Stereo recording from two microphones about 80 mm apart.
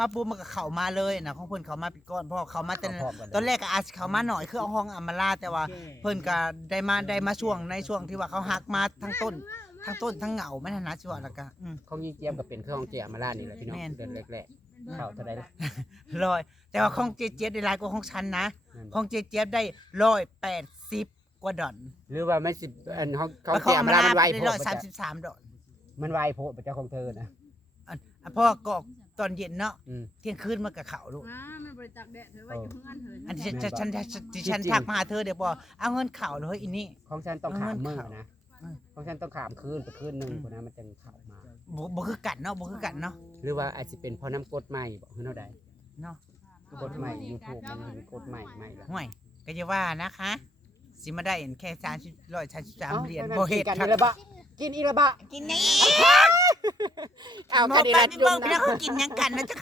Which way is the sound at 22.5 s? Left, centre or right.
Right.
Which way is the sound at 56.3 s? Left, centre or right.
Right.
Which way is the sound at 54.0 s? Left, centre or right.
Right.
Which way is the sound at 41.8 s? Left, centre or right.
Centre.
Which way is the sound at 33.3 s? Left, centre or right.
Centre.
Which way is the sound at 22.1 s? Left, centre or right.
Right.